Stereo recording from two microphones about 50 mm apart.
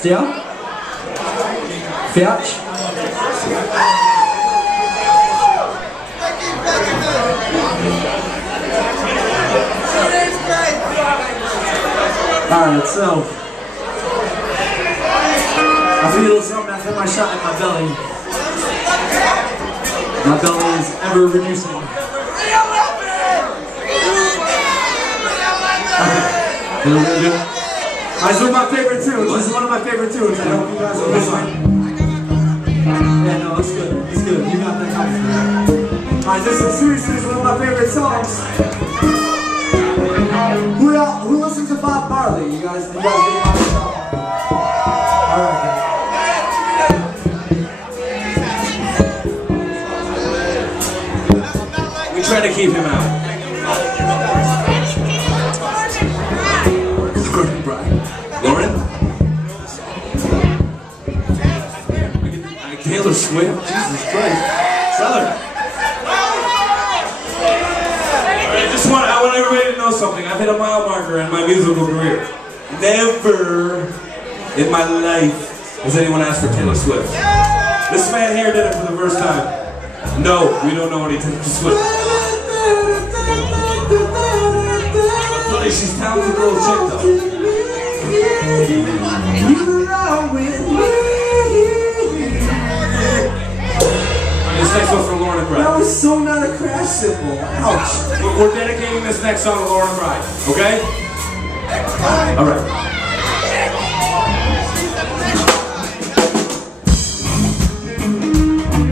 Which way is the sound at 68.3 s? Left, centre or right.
Centre.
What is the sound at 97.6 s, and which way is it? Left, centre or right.
Speech, centre.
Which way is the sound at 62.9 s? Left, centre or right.
Centre.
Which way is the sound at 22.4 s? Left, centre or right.
Centre.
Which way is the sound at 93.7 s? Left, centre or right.
Right.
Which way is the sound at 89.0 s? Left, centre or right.
Centre.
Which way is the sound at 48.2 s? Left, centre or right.
Centre.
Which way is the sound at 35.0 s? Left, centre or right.
Centre.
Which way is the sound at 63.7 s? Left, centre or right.
Centre.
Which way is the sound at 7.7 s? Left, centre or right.
Centre.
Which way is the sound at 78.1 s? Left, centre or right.
Centre.